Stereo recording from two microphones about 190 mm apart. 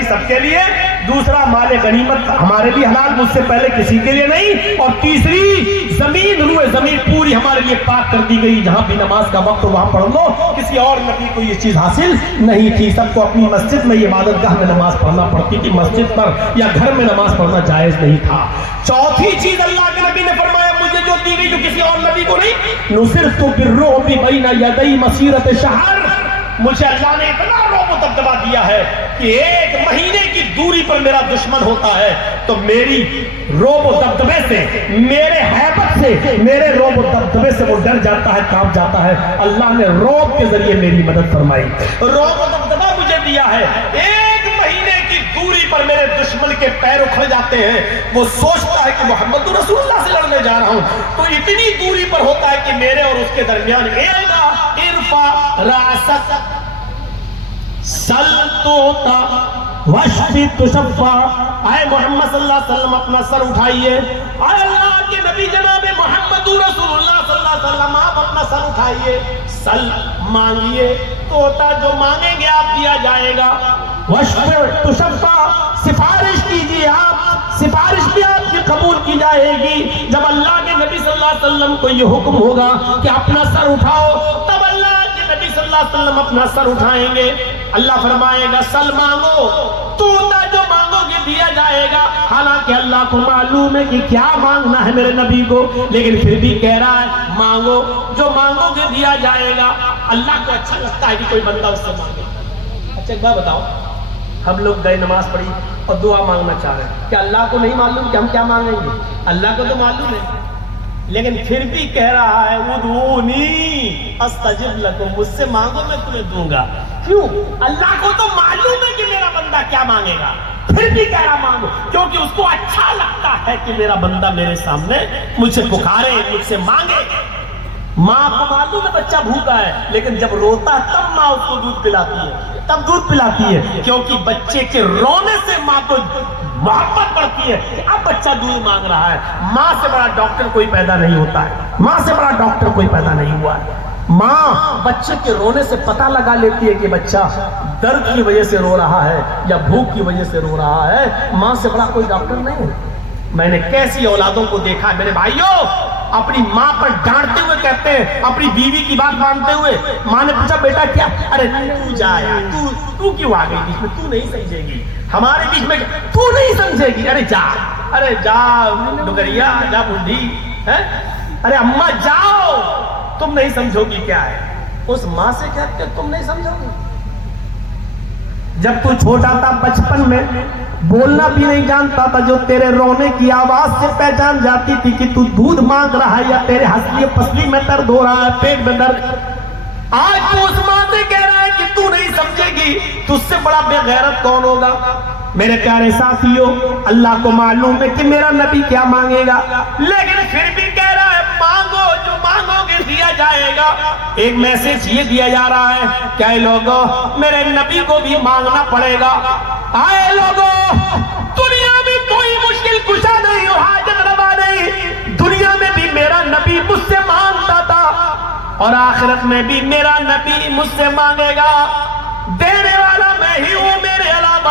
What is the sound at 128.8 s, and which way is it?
A man's voice, 25° right (ahead or behind).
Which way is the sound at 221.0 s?
20° right (ahead or behind).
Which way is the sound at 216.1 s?
25° right (ahead or behind).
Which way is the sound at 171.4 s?
20° right (ahead or behind).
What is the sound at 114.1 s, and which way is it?
A man's voice, 25° right (ahead or behind).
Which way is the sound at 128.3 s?
45° right (ahead or behind).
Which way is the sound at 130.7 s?
25° right (ahead or behind).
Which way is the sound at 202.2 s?
20° right (ahead or behind).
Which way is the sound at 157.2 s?
25° right (ahead or behind).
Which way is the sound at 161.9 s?
25° right (ahead or behind).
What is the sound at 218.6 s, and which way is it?
A man's voice, 25° right (ahead or behind).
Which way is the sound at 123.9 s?
15° right (ahead or behind).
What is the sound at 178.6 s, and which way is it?
Speech, 25° right (ahead or behind).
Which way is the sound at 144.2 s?
25° right (ahead or behind).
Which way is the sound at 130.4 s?
45° right (ahead or behind).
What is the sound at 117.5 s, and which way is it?
A man's voice, 25° right (ahead or behind).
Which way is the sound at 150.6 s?
20° right (ahead or behind).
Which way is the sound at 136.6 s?
20° right (ahead or behind).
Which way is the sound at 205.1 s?
30° right (ahead or behind).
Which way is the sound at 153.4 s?
25° right (ahead or behind).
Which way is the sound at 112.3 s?
25° right (ahead or behind).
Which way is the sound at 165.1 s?
25° right (ahead or behind).